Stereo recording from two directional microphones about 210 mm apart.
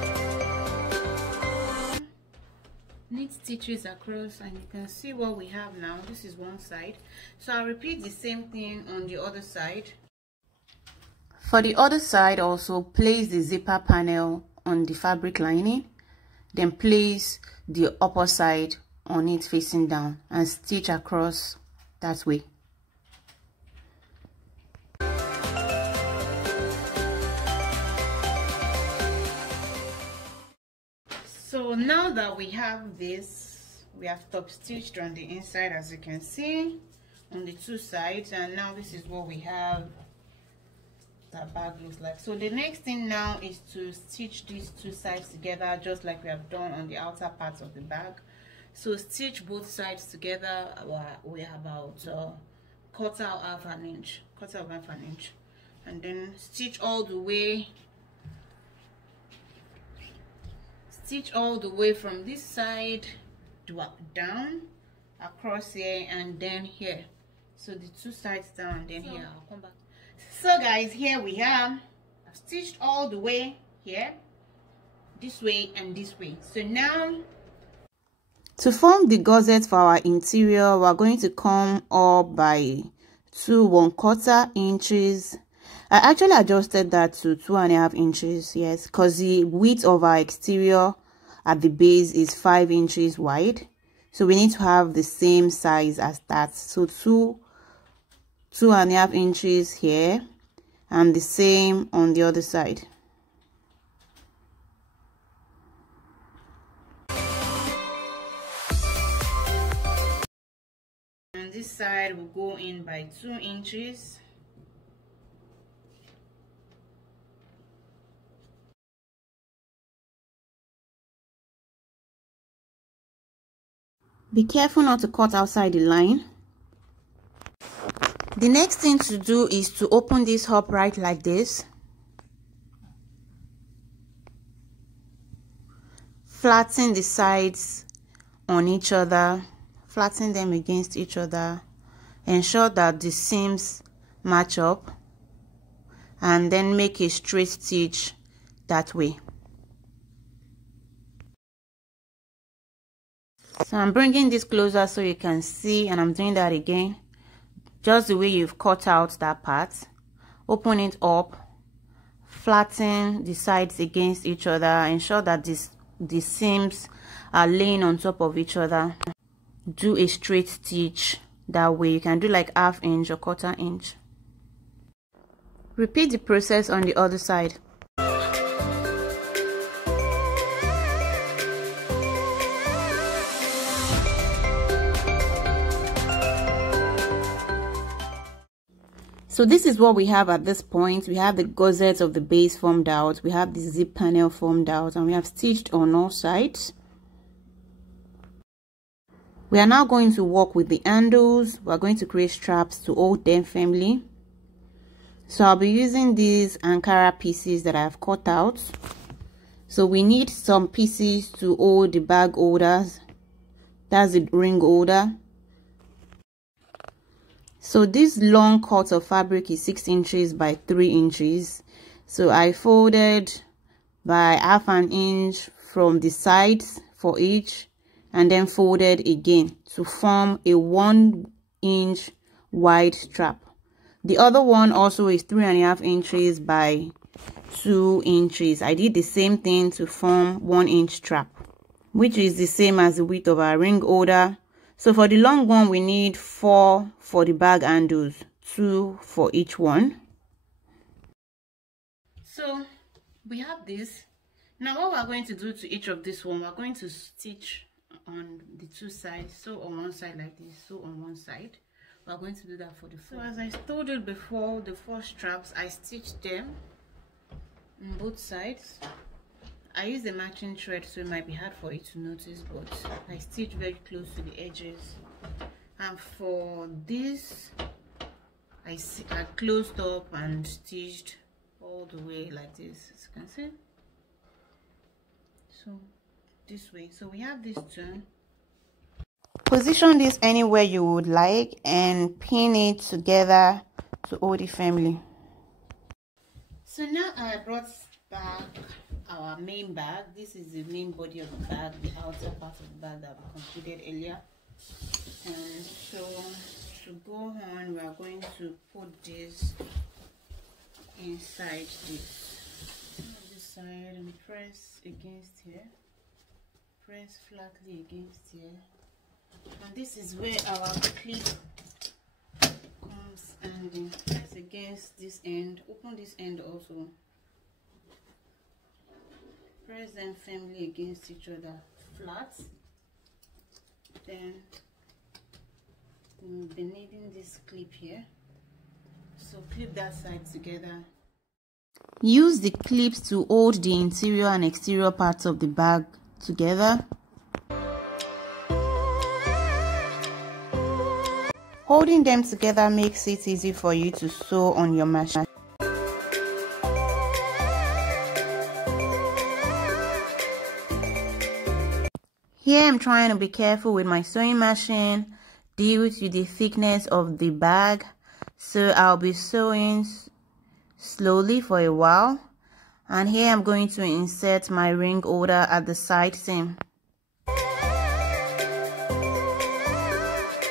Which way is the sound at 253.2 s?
50° right (ahead or behind).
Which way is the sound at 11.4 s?
15° right (ahead or behind).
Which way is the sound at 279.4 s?
55° right (ahead or behind).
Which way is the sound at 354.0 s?
20° right (ahead or behind).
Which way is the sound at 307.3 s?
45° right (ahead or behind).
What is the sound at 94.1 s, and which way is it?
Speech, 15° right (ahead or behind).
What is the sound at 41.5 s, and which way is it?
A woman's voice, 40° right (ahead or behind).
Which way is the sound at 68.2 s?
45° right (ahead or behind).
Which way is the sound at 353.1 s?
5° right (ahead or behind).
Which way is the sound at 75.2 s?
40° right (ahead or behind).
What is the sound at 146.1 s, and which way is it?
A woman's voice, 15° right (ahead or behind).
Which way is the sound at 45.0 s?
40° right (ahead or behind).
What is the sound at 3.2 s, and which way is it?
Speech, 50° right (ahead or behind).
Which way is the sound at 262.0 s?
55° right (ahead or behind).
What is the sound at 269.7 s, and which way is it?
Speech, 45° right (ahead or behind).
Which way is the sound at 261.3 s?
55° right (ahead or behind).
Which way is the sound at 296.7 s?
40° right (ahead or behind).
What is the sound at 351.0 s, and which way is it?
Music, centre (ahead or behind).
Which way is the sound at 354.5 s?
10° right (ahead or behind).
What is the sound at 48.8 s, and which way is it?
Speech, 45° right (ahead or behind).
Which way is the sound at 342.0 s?
20° right (ahead or behind).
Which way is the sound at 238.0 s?
Centre (ahead or behind).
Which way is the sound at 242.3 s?
Centre (ahead or behind).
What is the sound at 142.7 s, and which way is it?
A woman's voice, 15° right (ahead or behind).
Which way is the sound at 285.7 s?
45° right (ahead or behind).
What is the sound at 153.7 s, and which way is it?
A woman's voice, 10° right (ahead or behind).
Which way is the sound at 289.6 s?
10° right (ahead or behind).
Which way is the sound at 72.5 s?
45° right (ahead or behind).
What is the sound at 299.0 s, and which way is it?
Speech, 40° right (ahead or behind).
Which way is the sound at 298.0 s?
40° right (ahead or behind).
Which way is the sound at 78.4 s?
15° right (ahead or behind).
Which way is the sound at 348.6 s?
Centre (ahead or behind).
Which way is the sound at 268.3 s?
45° right (ahead or behind).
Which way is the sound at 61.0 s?
45° right (ahead or behind).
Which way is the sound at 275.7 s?
50° right (ahead or behind).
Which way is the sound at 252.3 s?
50° right (ahead or behind).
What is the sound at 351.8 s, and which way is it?
Speech, 20° right (ahead or behind).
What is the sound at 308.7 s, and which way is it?
Speech, 65° right (ahead or behind).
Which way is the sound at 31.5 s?
45° right (ahead or behind).